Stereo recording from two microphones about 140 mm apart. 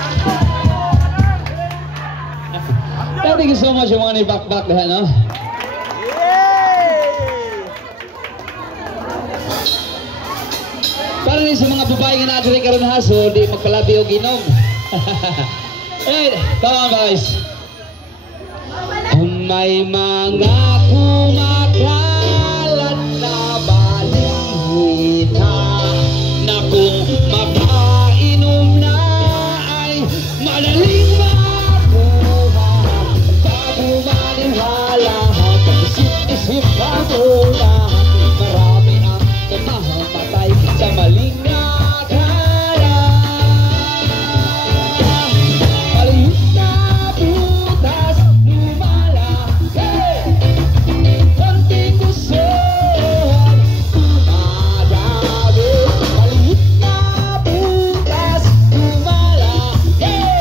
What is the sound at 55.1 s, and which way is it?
Music, 35° right (ahead or behind).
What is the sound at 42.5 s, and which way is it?
Music, 75° right (ahead or behind).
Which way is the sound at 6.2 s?
30° left (ahead or behind).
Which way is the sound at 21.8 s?
45° right (ahead or behind).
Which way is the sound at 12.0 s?
90° right.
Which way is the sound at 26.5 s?
50° right (ahead or behind).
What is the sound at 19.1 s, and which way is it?
Music, 80° right.